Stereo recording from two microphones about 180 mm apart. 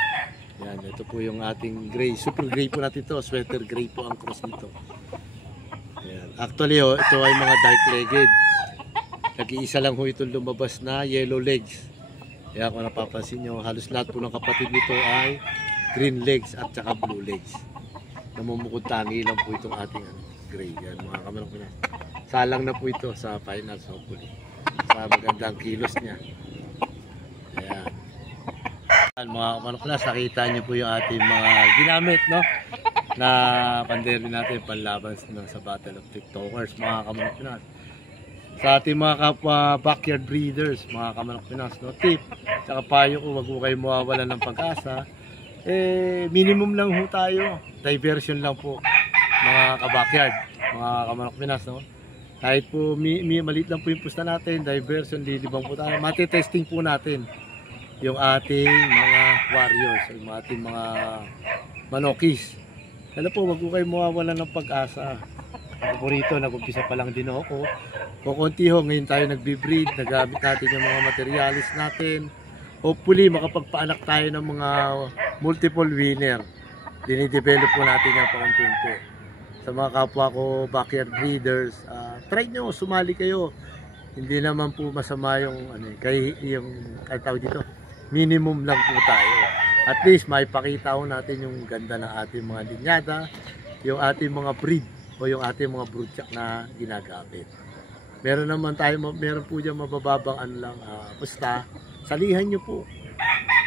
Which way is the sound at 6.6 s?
5° left (ahead or behind).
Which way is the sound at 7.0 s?
15° right (ahead or behind).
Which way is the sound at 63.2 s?
15° left (ahead or behind).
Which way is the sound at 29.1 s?
10° left (ahead or behind).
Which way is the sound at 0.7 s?
5° left (ahead or behind).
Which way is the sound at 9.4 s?
Centre (ahead or behind).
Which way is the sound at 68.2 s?
15° left (ahead or behind).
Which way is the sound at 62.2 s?
20° left (ahead or behind).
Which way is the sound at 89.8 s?
10° left (ahead or behind).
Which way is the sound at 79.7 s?
15° left (ahead or behind).